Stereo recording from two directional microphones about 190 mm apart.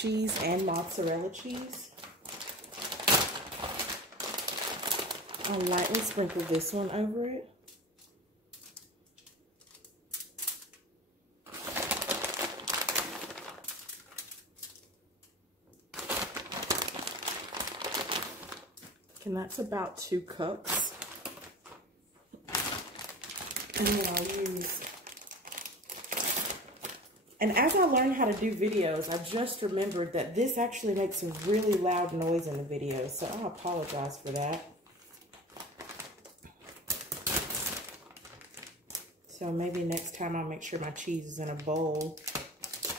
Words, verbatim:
cheese and mozzarella cheese. I'll lightly sprinkle this one over it. And that's about two cups. And then I'll use, and as I learn how to do videos, I just remembered that this actually makes some really loud noise in the video, so I apologize for that. So maybe next time I'll make sure my cheese is in a bowl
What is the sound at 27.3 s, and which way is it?
Speech, 50° right (ahead or behind).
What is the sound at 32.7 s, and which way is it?
Speech, 35° right (ahead or behind).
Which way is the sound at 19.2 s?
15° right (ahead or behind).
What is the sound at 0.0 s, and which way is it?
Speech, 60° right (ahead or behind).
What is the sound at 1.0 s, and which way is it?
A woman's voice, 35° right (ahead or behind).